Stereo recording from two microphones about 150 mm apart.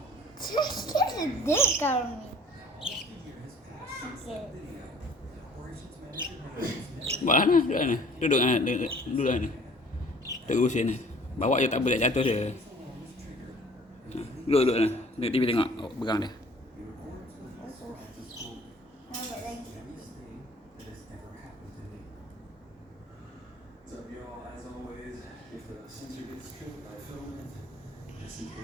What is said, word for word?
Just get a dick out of me. Okay. Mana? Duduk ni. Duduk ni. Duduk ni. Terusin ni. Bawa je tak boleh jatuh dia. Duduk duduk ni. Tengok T V tengok. Oh, pegang dia.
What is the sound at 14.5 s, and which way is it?
A man's voice, 40° left (ahead or behind).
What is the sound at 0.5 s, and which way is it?
Speech, 30° left (ahead or behind).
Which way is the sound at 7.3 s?
60° left (ahead or behind).